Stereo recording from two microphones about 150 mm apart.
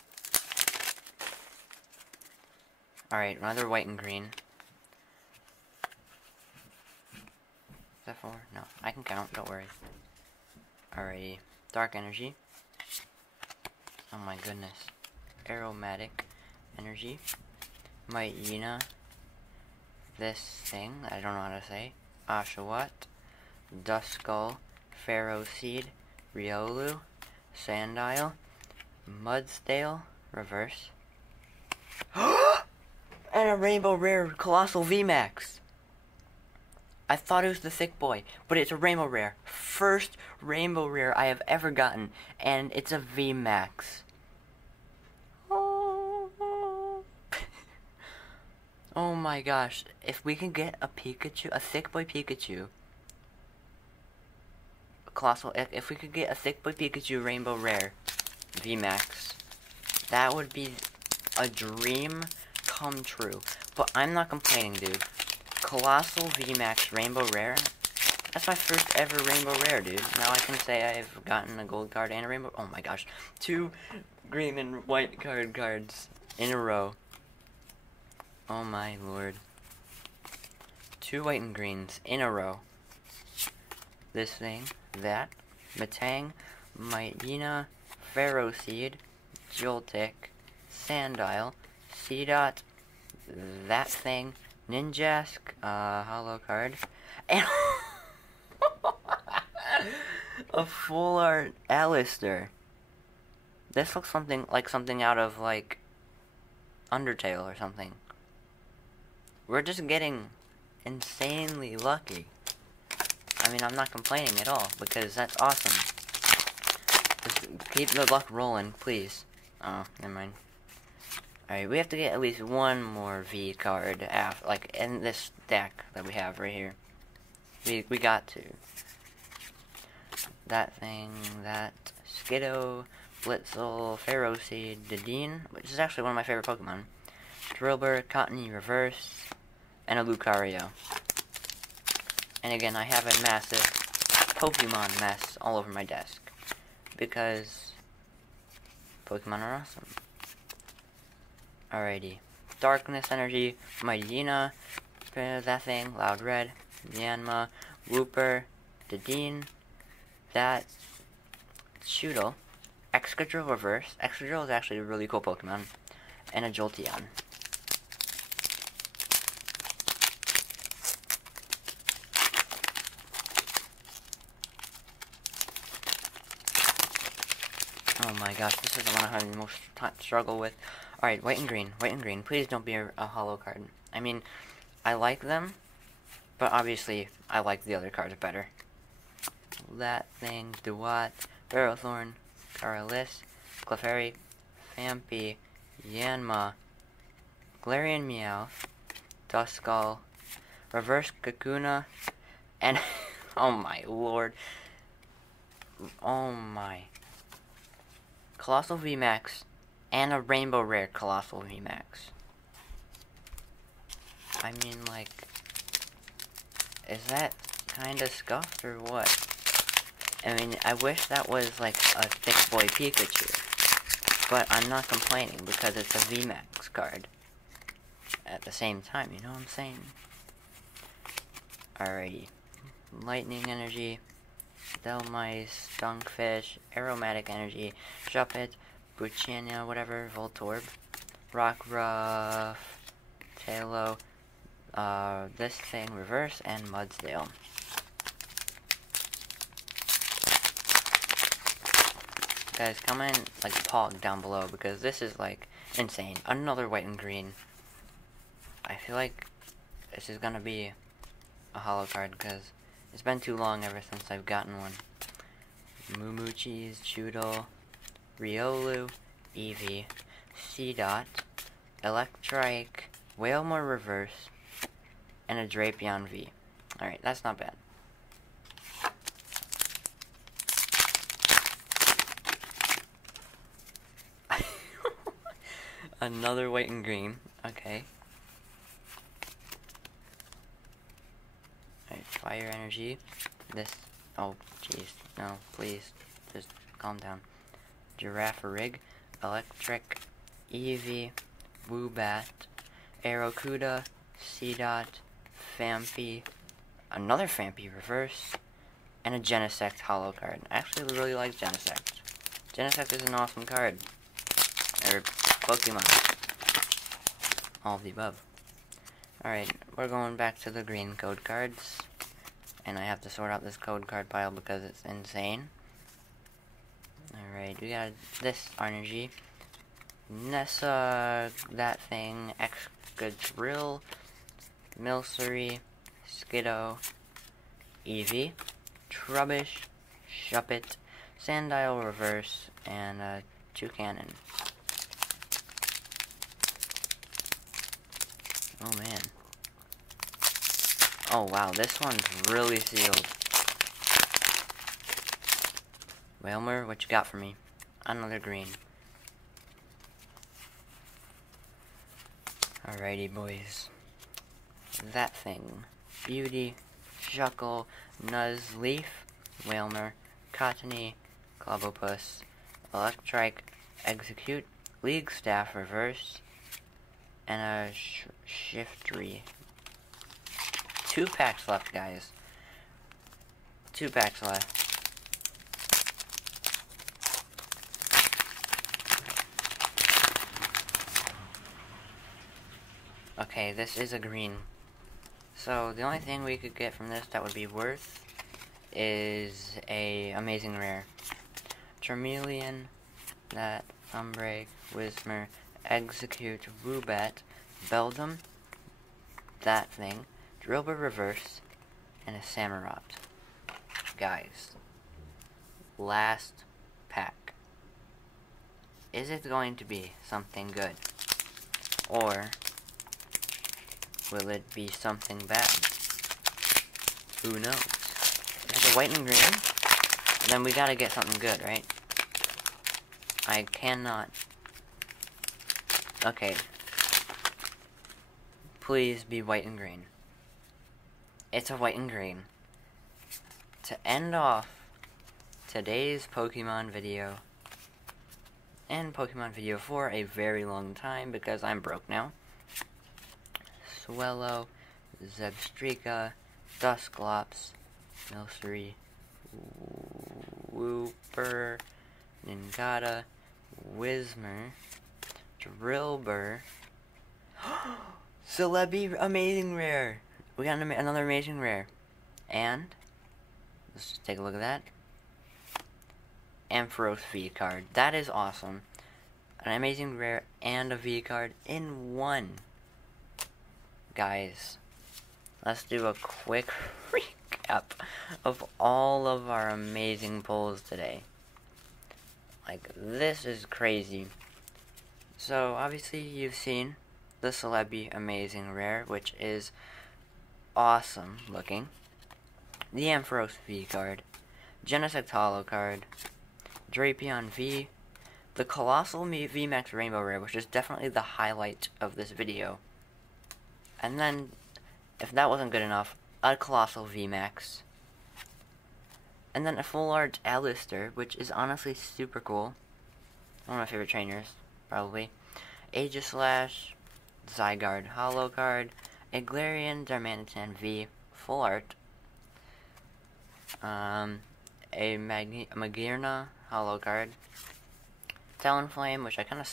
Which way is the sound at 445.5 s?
Centre (ahead or behind).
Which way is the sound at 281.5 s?
Centre (ahead or behind).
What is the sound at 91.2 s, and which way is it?
Speech, 5° right (ahead or behind).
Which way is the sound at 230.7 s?
Centre (ahead or behind).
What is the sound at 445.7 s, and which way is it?
Speech, centre (ahead or behind).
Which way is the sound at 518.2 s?
Centre (ahead or behind).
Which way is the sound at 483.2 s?
5° left (ahead or behind).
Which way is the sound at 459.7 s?
15° right (ahead or behind).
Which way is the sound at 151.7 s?
5° right (ahead or behind).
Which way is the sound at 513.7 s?
Centre (ahead or behind).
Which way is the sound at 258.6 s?
Centre (ahead or behind).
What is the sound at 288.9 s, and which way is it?
Shuffling cards, 5° left (ahead or behind).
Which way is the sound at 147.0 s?
Centre (ahead or behind).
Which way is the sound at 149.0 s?
Centre (ahead or behind).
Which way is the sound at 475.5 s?
Centre (ahead or behind).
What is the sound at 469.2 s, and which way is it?
Speech, centre (ahead or behind).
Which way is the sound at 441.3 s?
Centre (ahead or behind).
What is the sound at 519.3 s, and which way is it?
Speech, 5° right (ahead or behind).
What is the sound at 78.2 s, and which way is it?
Speech, centre (ahead or behind).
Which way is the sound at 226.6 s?
Centre (ahead or behind).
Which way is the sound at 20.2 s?
5° right (ahead or behind).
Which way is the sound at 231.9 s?
5° right (ahead or behind).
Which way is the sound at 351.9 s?
Centre (ahead or behind).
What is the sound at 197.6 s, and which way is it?
Speech, 5° right (ahead or behind).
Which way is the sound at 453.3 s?
5° right (ahead or behind).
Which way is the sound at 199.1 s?
5° right (ahead or behind).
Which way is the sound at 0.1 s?
Centre (ahead or behind).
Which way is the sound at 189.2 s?
Centre (ahead or behind).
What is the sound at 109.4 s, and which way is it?
Speech, centre (ahead or behind).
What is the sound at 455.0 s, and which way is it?
Speech, 5° right (ahead or behind).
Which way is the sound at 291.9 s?
Centre (ahead or behind).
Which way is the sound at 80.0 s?
5° left (ahead or behind).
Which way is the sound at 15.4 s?
5° right (ahead or behind).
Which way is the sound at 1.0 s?
15° right (ahead or behind).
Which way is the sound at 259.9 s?
Centre (ahead or behind).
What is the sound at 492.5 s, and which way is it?
Speech, centre (ahead or behind).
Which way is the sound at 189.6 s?
5° right (ahead or behind).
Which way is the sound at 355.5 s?
15° right (ahead or behind).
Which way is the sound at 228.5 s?
Centre (ahead or behind).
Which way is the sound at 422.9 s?
5° left (ahead or behind).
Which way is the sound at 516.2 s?
Centre (ahead or behind).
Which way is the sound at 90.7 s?
5° right (ahead or behind).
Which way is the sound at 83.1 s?
Centre (ahead or behind).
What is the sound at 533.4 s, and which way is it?
Speech, centre (ahead or behind).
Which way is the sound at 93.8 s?
5° right (ahead or behind).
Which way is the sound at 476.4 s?
Centre (ahead or behind).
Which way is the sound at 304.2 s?
5° right (ahead or behind).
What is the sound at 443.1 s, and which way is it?
Writing, centre (ahead or behind).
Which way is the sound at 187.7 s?
5° right (ahead or behind).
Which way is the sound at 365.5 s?
Centre (ahead or behind).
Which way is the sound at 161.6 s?
5° right (ahead or behind).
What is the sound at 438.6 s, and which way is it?
Speech, centre (ahead or behind).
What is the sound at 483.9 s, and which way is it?
Speech, centre (ahead or behind).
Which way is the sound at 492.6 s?
Centre (ahead or behind).